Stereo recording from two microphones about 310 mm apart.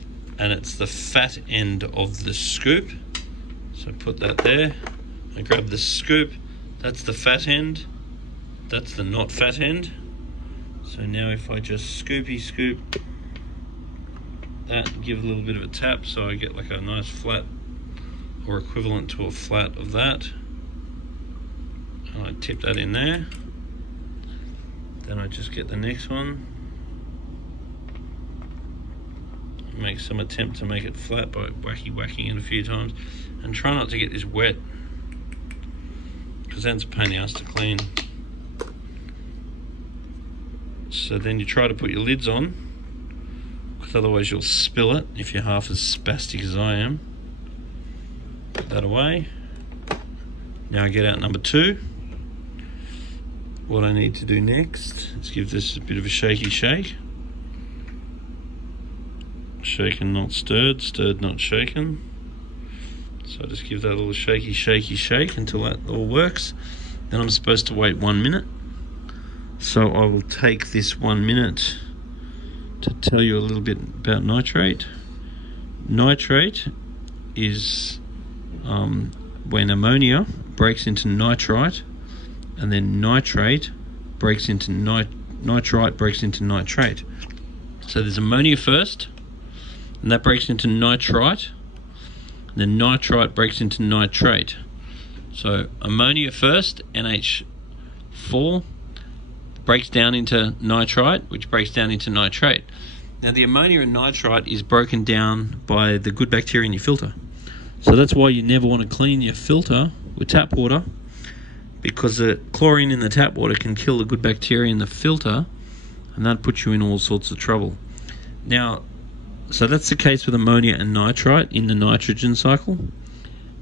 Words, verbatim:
and it's the fat end of the scoop. So put that there. I grab the scoop, that's the fat end, that's the not fat end. So now if I just scoopy scoop that, give a little bit of a tap so I get like a nice flat, or equivalent to a flat of that, and I tip that in there. Then I just get the next one, make some attempt to make it flat by wacky whacking it a few times, and try not to get this wet, because that's a pain in the ass to clean. So then you try to put your lids on, because otherwise you'll spill it if you're half as spastic as I am. Put that away. Now I get out number two. What I need to do next is give this a bit of a shaky shake. Shaken, not stirred, stirred, not shaken. So just give that a little shaky, shaky shake until that all works. Then I'm supposed to wait one minute. So I will take this one minute to tell you a little bit about nitrate. Nitrate is um, when ammonia breaks into nitrite, and then nitrate breaks into nit nitrite breaks into nitrate. So there's ammonia first, and that breaks into nitrite, and then nitrite breaks into nitrate. So ammonia first, N H four, breaks down into nitrite, which breaks down into nitrate. Now the ammonia and nitrite is broken down by the good bacteria in your filter. So that's why you never want to clean your filter with tap water, because the chlorine in the tap water can kill the good bacteria in the filter, and that puts you in all sorts of trouble. Now, so that's the case with ammonia and nitrite in the nitrogen cycle.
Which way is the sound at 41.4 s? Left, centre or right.
Centre.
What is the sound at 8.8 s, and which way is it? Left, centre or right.
Speech, centre.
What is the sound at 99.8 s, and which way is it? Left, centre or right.
Speech, centre.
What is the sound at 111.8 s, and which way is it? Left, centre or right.
Speech, centre.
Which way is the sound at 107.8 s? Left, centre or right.
Right.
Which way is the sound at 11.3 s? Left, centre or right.
Centre.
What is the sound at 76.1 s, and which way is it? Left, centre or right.
Speech, centre.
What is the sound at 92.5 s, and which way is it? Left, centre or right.
Speech, centre.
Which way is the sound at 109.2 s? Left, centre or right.
Centre.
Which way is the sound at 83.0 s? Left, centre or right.
Centre.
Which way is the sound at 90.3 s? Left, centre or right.
Centre.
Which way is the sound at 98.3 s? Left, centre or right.
Left.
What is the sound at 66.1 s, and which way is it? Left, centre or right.
Speech, centre.